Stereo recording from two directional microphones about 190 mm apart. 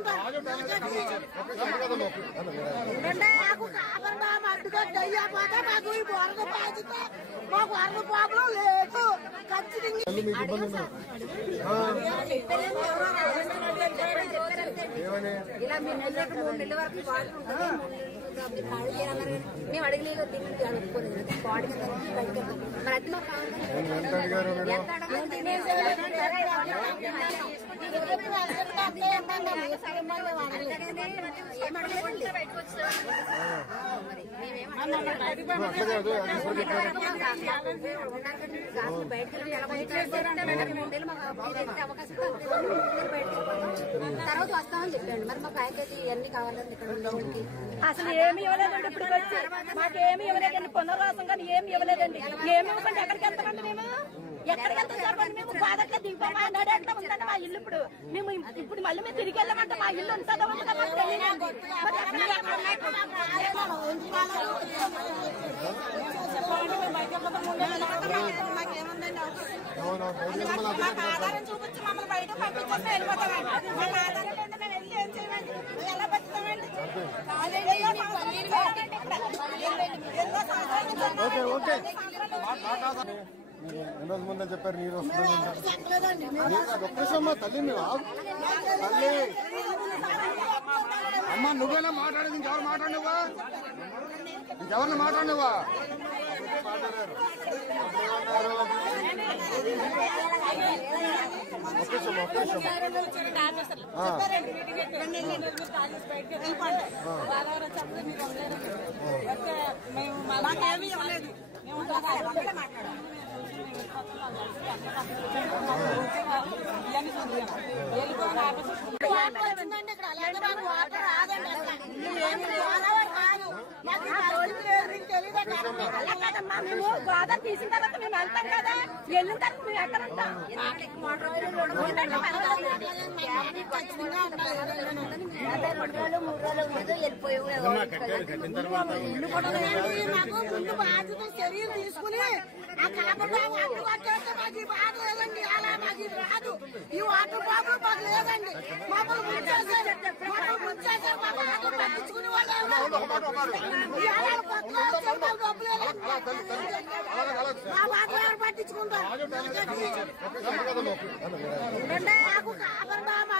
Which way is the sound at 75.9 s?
15° right (ahead or behind).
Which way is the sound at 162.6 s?
20° right (ahead or behind).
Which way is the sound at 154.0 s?
20° right (ahead or behind).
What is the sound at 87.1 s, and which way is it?
Speech, 10° left (ahead or behind).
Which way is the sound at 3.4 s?
20° right (ahead or behind).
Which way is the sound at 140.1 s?
25° right (ahead or behind).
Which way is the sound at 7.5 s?
15° right (ahead or behind).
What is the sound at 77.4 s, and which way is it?
Speech, 10° right (ahead or behind).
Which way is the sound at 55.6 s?
30° right (ahead or behind).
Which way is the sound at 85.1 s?
40° right (ahead or behind).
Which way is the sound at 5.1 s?
20° right (ahead or behind).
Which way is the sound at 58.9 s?
25° right (ahead or behind).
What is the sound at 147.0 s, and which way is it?
Speech, 15° right (ahead or behind).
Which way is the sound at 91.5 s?
25° left (ahead or behind).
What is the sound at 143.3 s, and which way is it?
Speech, 30° right (ahead or behind).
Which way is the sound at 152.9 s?
20° left (ahead or behind).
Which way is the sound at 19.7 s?
5° right (ahead or behind).